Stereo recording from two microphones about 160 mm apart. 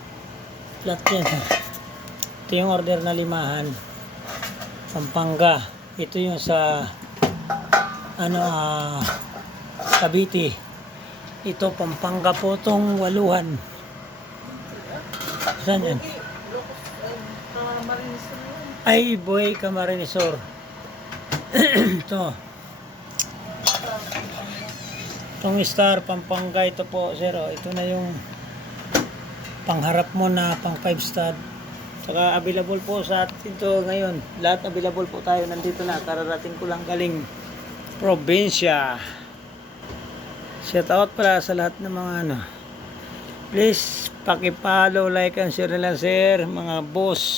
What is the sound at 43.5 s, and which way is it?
Speech, 10° right (ahead or behind).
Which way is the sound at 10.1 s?
30° right (ahead or behind).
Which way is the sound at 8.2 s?
35° right (ahead or behind).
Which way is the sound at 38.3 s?
Centre (ahead or behind).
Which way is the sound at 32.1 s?
50° right (ahead or behind).